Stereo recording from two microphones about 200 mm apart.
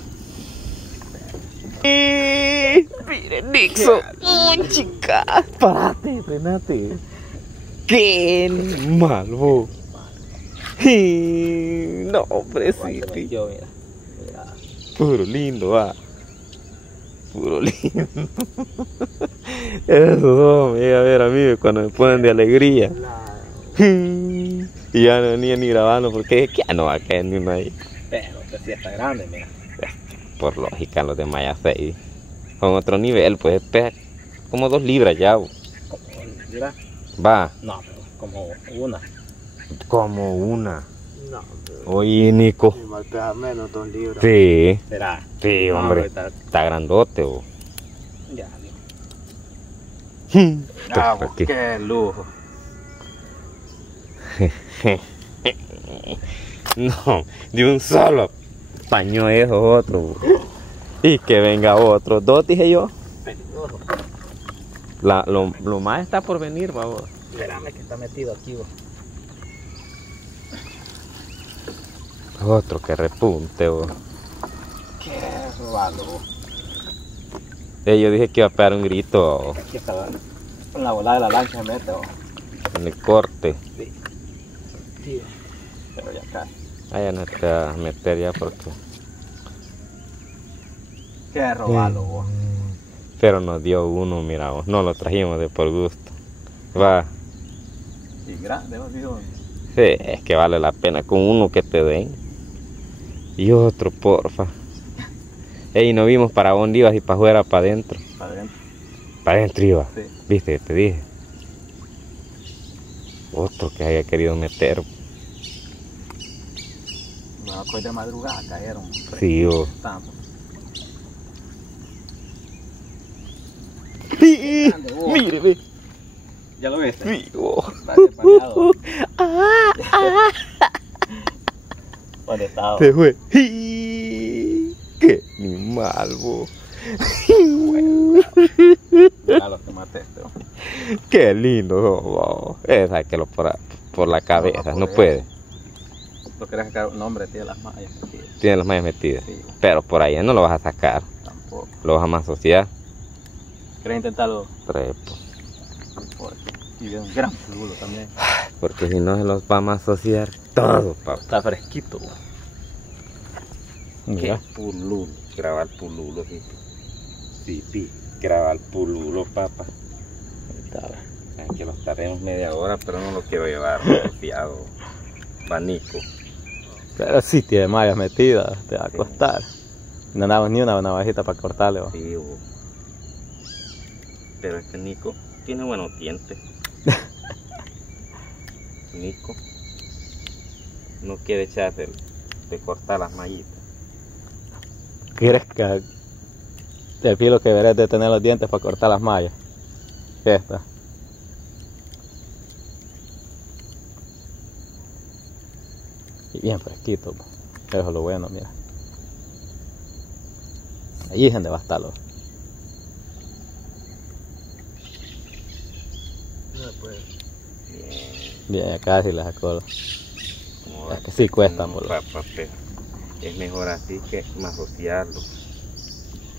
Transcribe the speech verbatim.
Ih, Dixo, chica, parate, frenate. ¿Qué? Malvo. No, hombre, yo, mira. Puro lindo, va. Puro lindo. Eso no, me llega a ver a mí cuando me ponen de alegría. Y ya no venía ni grabando porque ya no va a caer ni uno ahí. Pero que sí está grande, mira. Por lógica, los de Maya seis con otro nivel, pues pesa como dos libras ya. ¿Como dos libras? Va. No, pero como una. Como una. No, pero... Oye, Nico. Igual pesa menos dos libras. Sí. ¿Será? Sí, hombre. No, está... está grandote, o. Ya, amigo. Ah, pues, qué lujo. No, de un solo paño eso otro. Y que venga otro. Dos, dije yo. La, lo, lo más está por venir, vamos. Espérame que está metido aquí, vos. Otro que repunte, vos. ¿Qué es eso, valo? Eh, yo dije que iba a pegar un grito. Aquí está la, la volada de la lancha se mete, vos. En el corte. Sí. Sí. Pero ya cae. Ah, ya no te vas a meter ya porque... Qué robalo, vos. Pero nos dio uno, mira vos. No lo trajimos de por gusto. Va. Y grande, vos, digo. Sí, es que vale la pena con uno que te den. Y otro, porfa. Ey, no vimos para dónde ibas y para afuera, para adentro. Para adentro. Para adentro iba. Sí. Viste, te dije. Otro que haya querido meter. Bueno, pues de madrugada cayeron. Sí, vos. Sí, mire, ve. ¿Ya lo viste? Sí, oh. Ah, ah. ¿Dónde estaba? Se fue. Qué animal, vos. Mira lo que maté este. Qué lindo, vos. Esa que lo por, por la cabeza, no, no puede. Lo querés sacar, no, hombre, tiene las mallas metidas. Tiene las mallas metidas. Sí. Pero por ahí no lo vas a sacar. Tampoco. Lo vas a más asociar. ¿Querés intentarlo? Trepo. Y de un gran fluido también. Porque si no se los vamos a asociar todo, papá. Está fresquito. Mira. Qué pululo. Graba el pululo, sí. Sí, sí. Graba el pululo, papá. Aquí los tardemos media hora, pero no lo quiero llevar confiado. Banico. Pero sí tiene mallas metidas, te va a costar. No andamos ni una navajita para cortarle. ¿O? Sí, bo. Pero este Nico tiene buenos dientes. Nico no quiere echar de, de cortar las mallitas. ¿Quieres que el filo que verás de tener los dientes para cortar las mallas? ¿Qué está? Y bien fresquito, eso es lo bueno, mira. Ahí es donde va a estarlo. Bien, ya casi las sacó. Es que sí cuesta, por lo. Es mejor así que más asociarlo.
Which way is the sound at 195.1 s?
15° left (ahead or behind).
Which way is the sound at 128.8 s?
5° left (ahead or behind).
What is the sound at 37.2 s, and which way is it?
Speech, centre (ahead or behind).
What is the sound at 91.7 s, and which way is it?
Speech, 5° right (ahead or behind).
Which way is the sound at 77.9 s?
Centre (ahead or behind).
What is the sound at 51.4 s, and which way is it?
Speech, 15° left (ahead or behind).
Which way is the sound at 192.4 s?
15° left (ahead or behind).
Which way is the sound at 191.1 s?
5° right (ahead or behind).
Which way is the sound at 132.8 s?
5° right (ahead or behind).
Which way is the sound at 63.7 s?
5° left (ahead or behind).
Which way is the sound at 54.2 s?
Centre (ahead or behind).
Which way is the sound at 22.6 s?
5° left (ahead or behind).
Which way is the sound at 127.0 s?
Centre (ahead or behind).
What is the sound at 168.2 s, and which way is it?
Speech, 40° right (ahead or behind).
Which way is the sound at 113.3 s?
10° right (ahead or behind).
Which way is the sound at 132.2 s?
Centre (ahead or behind).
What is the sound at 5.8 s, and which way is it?
Speech, 15° right (ahead or behind).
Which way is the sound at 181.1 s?
15° left (ahead or behind).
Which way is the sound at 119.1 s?
10° right (ahead or behind).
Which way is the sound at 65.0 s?
10° right (ahead or behind).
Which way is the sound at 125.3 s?
25° right (ahead or behind).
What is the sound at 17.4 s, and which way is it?
Speech, centre (ahead or behind).